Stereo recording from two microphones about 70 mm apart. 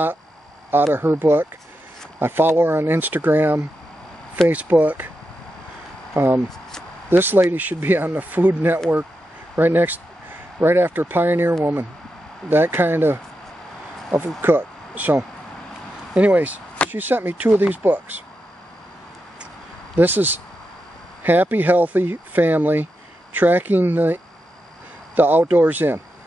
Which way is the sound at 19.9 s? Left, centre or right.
Right.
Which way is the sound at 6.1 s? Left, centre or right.
Right.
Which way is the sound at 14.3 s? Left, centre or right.
Right.